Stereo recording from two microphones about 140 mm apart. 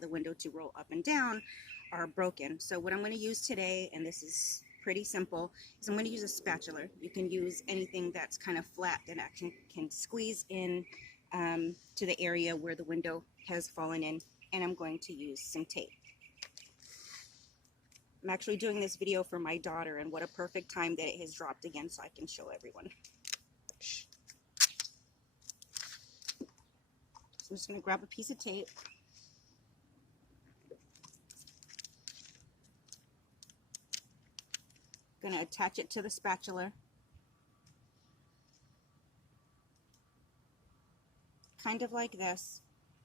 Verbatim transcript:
the window to roll up and down are broken. So what I'm going to use today, and this is pretty simple, is I'm going to use a spatula. You can use anything that's kind of flat that actually can squeeze in um, to the area where the window has fallen in, and I'm going to use some tape. I'm actually doing this video for my daughter, and what a perfect time that it has dropped again so I can show everyone. So I'm just going to grab a piece of tape. Going to attach it to the spatula. Kind of like this.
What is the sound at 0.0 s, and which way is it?
A woman's voice, 25° right (ahead or behind).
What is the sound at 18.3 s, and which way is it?
Speech, 25° right (ahead or behind).